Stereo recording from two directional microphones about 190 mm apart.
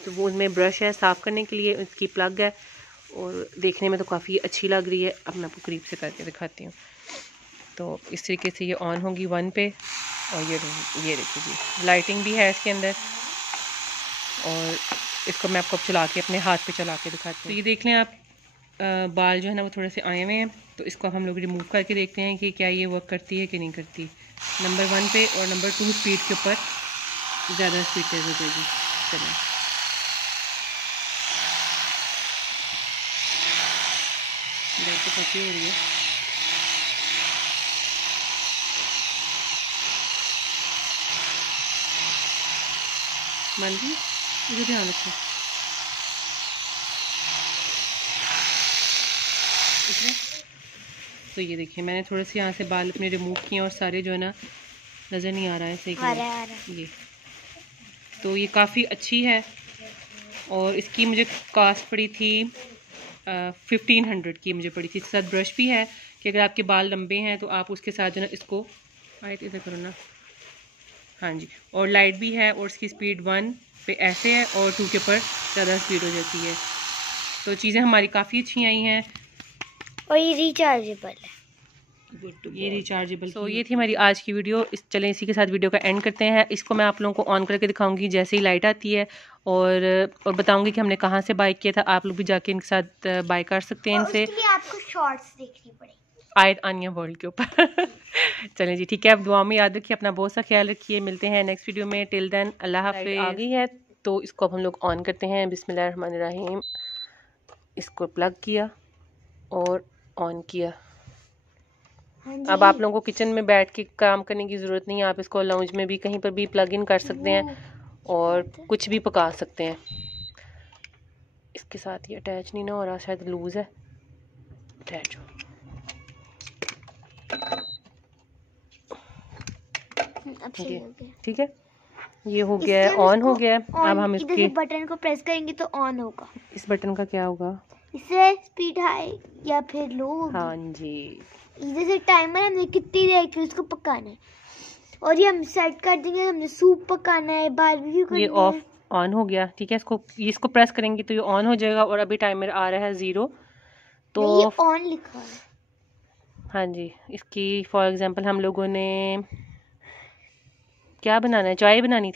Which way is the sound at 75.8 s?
20° right (ahead or behind).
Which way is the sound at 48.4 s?
60° right (ahead or behind).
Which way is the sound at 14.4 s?
10° left (ahead or behind).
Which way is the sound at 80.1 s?
10° right (ahead or behind).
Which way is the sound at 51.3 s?
55° right (ahead or behind).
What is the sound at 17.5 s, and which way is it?
Speech, 60° right (ahead or behind).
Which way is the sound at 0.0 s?
15° right (ahead or behind).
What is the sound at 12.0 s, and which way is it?
Speech, 5° right (ahead or behind).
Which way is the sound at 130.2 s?
25° left (ahead or behind).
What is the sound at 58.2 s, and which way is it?
Speech, 55° right (ahead or behind).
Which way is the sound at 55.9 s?
Centre (ahead or behind).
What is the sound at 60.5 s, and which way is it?
Speech, 50° right (ahead or behind).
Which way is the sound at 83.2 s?
Centre (ahead or behind).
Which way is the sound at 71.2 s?
65° right (ahead or behind).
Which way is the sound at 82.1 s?
40° right (ahead or behind).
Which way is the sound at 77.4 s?
60° right (ahead or behind).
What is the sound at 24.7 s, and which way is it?
Speech, 50° right (ahead or behind).